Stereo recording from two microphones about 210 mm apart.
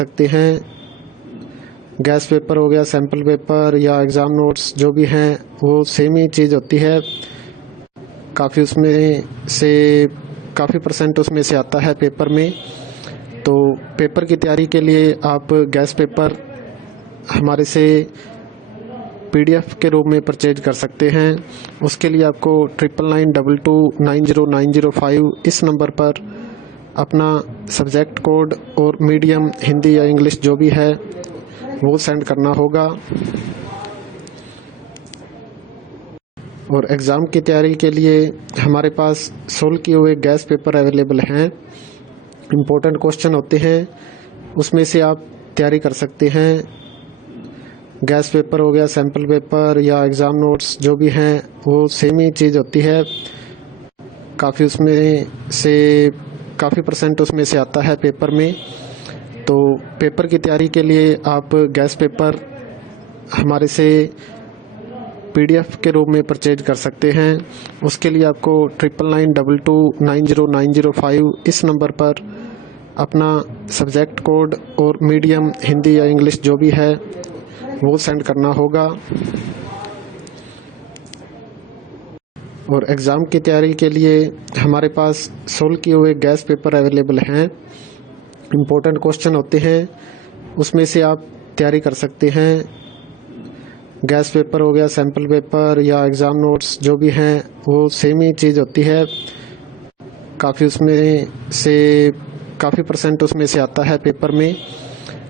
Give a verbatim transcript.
सकते हैं। Gas paper हो गया, सैम्पल पेपर या एग्ज़ाम नोट्स जो भी हैं वो सेम ही चीज़ होती है। काफ़ी उसमें से काफ़ी परसेंट उसमें से आता है पेपर में। तो पेपर की तैयारी के लिए आप गैस पेपर हमारे से पीडीएफ के रूप में परचेज कर सकते हैं। उसके लिए आपको triple nine double two nine zero nine zero five इस नंबर पर अपना सब्जेक्ट कोड और मीडियम हिंदी या इंग्लिश जो भी है वो सेंड करना होगा। और एग्ज़ाम की तैयारी के लिए हमारे पास सोल्व किए हुए गैस पेपर अवेलेबल हैं। इम्पोर्टेंट क्वेश्चन होते हैं, उसमें से आप तैयारी कर सकते हैं। गैस पेपर हो गया, सैम्पल पेपर या एग्ज़ाम नोट्स जो भी हैं वो सेम ही चीज़ होती है। काफ़ी उसमें से काफ़ी परसेंट उसमें से आता है पेपर में। तो पेपर की तैयारी के लिए आप गैस पेपर हमारे से पीडीएफ के रूप में परचेज कर सकते हैं। उसके लिए आपको triple nine double two nine zero nine zero five इस नंबर पर अपना सब्जेक्ट कोड और मीडियम हिंदी या इंग्लिश जो भी है वो सेंड करना होगा। और एग्ज़ाम की तैयारी के लिए हमारे पास सोल्व किए हुए गैस पेपर अवेलेबल हैं। इम्पोर्टेंट क्वेश्चन होते हैं, उसमें से आप तैयारी कर सकते हैं। गैस पेपर हो गया, सैम्पल पेपर या एग्ज़ाम नोट्स जो भी हैं वो सेम ही चीज़ होती है। काफ़ी उसमें से काफ़ी परसेंट उसमें से आता है पेपर में।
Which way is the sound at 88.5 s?
45° right (ahead or behind).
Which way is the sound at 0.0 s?
50° right (ahead or behind).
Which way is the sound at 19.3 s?
50° right (ahead or behind).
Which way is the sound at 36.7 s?
50° right (ahead or behind).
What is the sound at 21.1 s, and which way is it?
A man's voice, 55° right (ahead or behind).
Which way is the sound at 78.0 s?
50° right (ahead or behind).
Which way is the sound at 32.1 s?
50° right (ahead or behind).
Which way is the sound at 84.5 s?
50° right (ahead or behind).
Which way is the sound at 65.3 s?
55° right (ahead or behind).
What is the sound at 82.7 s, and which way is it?
Speech, 50° right (ahead or behind).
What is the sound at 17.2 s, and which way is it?
Speech, 50° right (ahead or behind).